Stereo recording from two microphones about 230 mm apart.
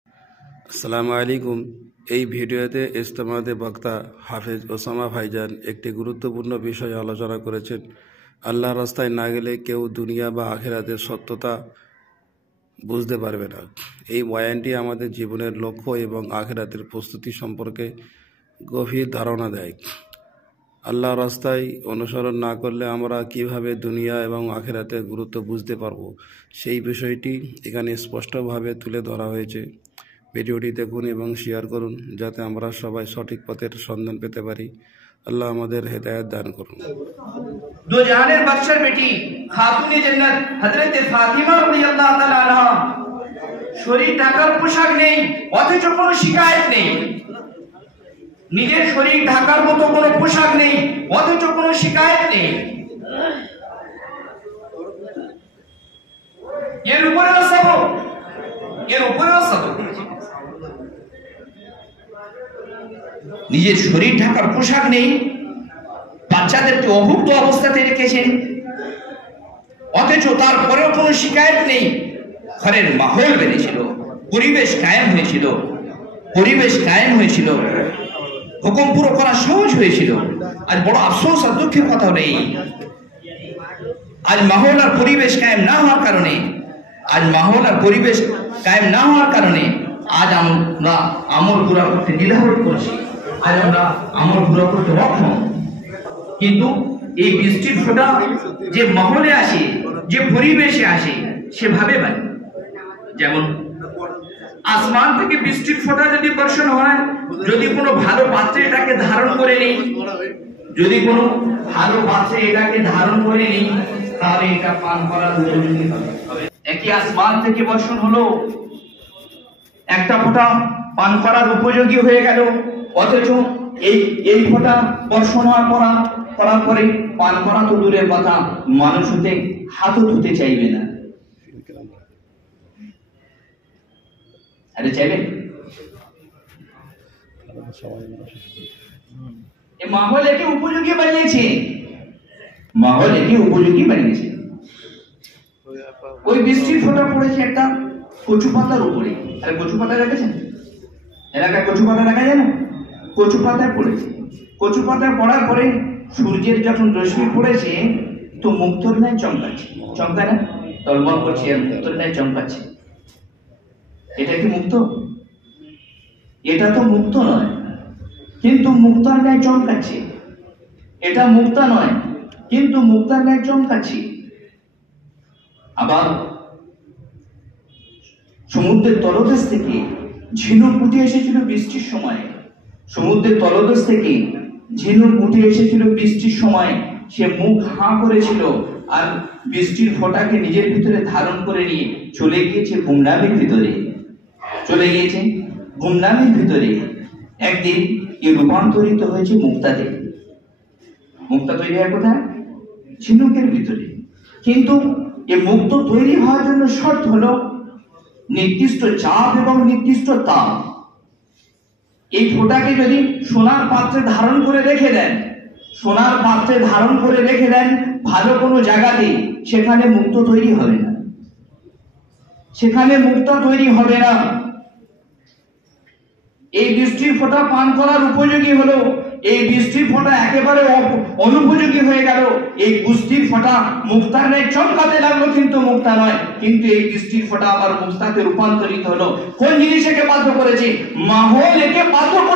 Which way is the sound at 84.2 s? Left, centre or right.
Right.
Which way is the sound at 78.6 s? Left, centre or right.
Right.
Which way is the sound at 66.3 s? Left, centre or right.
Right.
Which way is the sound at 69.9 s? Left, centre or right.
Right.